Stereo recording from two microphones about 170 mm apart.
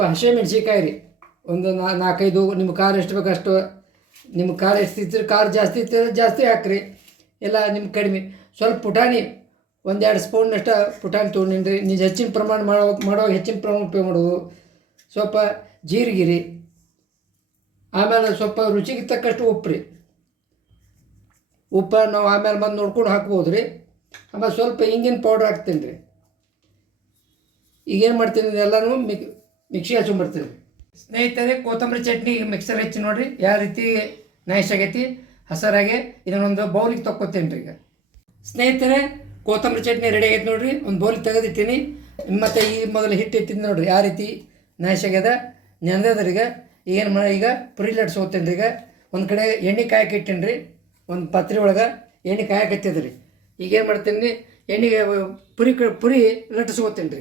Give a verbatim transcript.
ಹಸಿಮೆಣ್ಸಿಕಾಯಿ ರೀ ಒಂದು ನಾಲ್ಕೈದು ನಿಮ್ಮ ಖಾರ ಎಷ್ಟು ಬೇಕು ಅಷ್ಟು, ನಿಮ್ಮ ಖಾರ ಎಷ್ಟು ಇತ್ತು ಖಾರ ಜಾಸ್ತಿ ಇತ್ತು ಜಾಸ್ತಿ ಹಾಕ್ರಿ, ಎಲ್ಲ ನಿಮ್ಗೆ ಕಡಿಮೆ. ಸ್ವಲ್ಪ ಪುಟಾಣಿ ಒಂದೆರಡು ಸ್ಪೂನ್ನಷ್ಟು ಪುಟಾಣಿ ತೊಗೊಂಡಿನಿ ರೀ. ನೀವು ಹೆಚ್ಚಿನ ಪ್ರಮಾಣ ಮಾಡೋ ಮಾಡೋವಾಗ ಹೆಚ್ಚಿನ ಪ್ರಮಾಣ ಉಪಯೋಗ ಮಾಡೋದು. ಸ್ವಲ್ಪ ಜೀರಿಗೆ ರೀ, ಆಮೇಲೆ ಸ್ವಲ್ಪ ರುಚಿಗೆ ತಕ್ಕಷ್ಟು ಉಪ್ಪು ರೀ. ಉಪ್ಪು ನಾವು ಆಮೇಲೆ ಬಂದು ನೋಡ್ಕೊಂಡು ಹಾಕ್ಬೋದು ರೀ. ಆಮೇಲೆ ಸ್ವಲ್ಪ ಹಿಂಗಿನ ಪೌಡ್ರ್ ಹಾಕ್ತೀನಿ ರೀ. ಈಗೇನು ಮಾಡ್ತೀನಿ ಎಲ್ಲನೂ ಮಿಕ್ ಮಿಕ್ಸಿ ಹಚ್ಕೊಂಡ್ಬರ್ತೀನಿ ಸ್ನೇಹಿತರೆ. ಕೊತ್ತಂಬರಿ ಚಟ್ನಿ ಮಿಕ್ಸರ್ ಹಚ್ಚಿ ನೋಡಿರಿ ಯಾವ ರೀತಿ ನೈಸ್ ಆಗೈತಿ ಹಸರಾಗೆ. ಇದನ್ನೊಂದು ಬೌಲಿಗೆ ತೊಗೊತೀನಿ ರೀ. ಈಗ ಸ್ನೇಹಿತರೆ ಕೊತ್ತಂಬರಿ ಚಟ್ನಿ ರೆಡಿ ಆಗೈತೆ ನೋಡಿರಿ. ಒಂದು ಬೌಲಿಗೆ ತೆಗೆದಿಟ್ಟಿನಿ. ಮತ್ತು ಈ ಮೊದಲು ಹಿಟ್ಟು ಇಟ್ಟಿದ್ದು ನೋಡಿರಿ ಯಾವ ರೀತಿ ನೈಸ್ ಆಗ್ಯದ ನೆನೆದದ್ರಿ. ಈಗ ಏನು ಮಾಡಿ ಈಗ ಪುರಿ ಲಟ್ಸ್ಕೋತೀನಿ ರೀ. ಈಗ ಒಂದು ಕಡೆ ಎಣ್ಣೆ ಕಾಯಕ್ಕೆ ಇಟ್ಟೀನಿ ರೀ. ಒಂದು ಪಾತ್ರೆ ಒಳಗೆ ಎಣ್ಣೆ ಕಾಯಕ್ಕೆ ಹತ್ತಿದ್ರಿ. ಈಗೇನು ಮಾಡ್ತೀನಿ ರೀ, ಎಣ್ಣೆಗೆ ಪುರಿ ಕ ಪುರಿ ಲಟ್ಟಿಸ್ಕೋತೀನಿ ರೀ.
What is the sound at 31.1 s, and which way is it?
Speech, 30° right (ahead or behind).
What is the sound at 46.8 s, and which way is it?
Speech, 40° right (ahead or behind).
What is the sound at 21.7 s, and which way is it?
Speech, 40° right (ahead or behind).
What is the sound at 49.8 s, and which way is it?
Speech, 45° right (ahead or behind).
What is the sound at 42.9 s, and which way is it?
Speech, 35° right (ahead or behind).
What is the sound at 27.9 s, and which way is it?
Speech, 40° right (ahead or behind).